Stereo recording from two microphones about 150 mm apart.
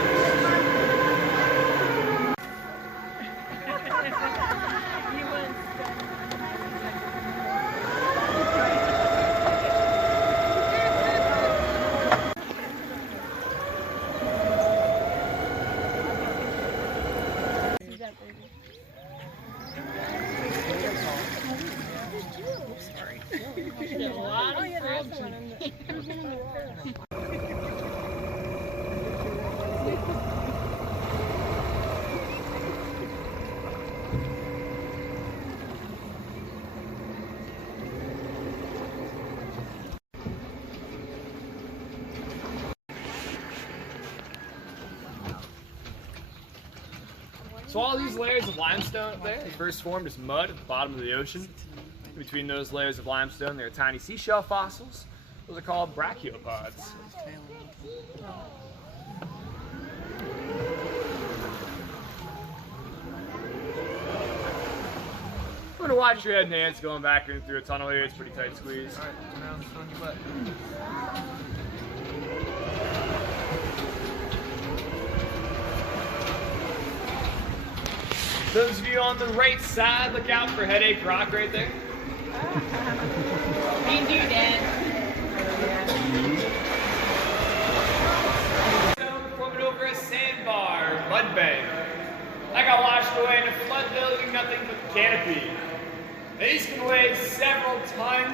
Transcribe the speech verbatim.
So all these layers of limestone up there, they first formed as mud at the bottom of the ocean. Between those layers of limestone, there are tiny seashell fossils. Those are called brachiopods. I'm gonna watch your head and hands going back in through a tunnel here. It's pretty tight squeeze. All right, turn around, on your butt. Those of you on the right side, look out for Headache Rock right there. Me and you, Dad. Forming over a sandbar, mud bank. I got washed away in a flood building, nothing but canopy. These can weigh several tons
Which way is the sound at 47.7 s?
55° left (ahead or behind).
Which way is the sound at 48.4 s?
45° left (ahead or behind).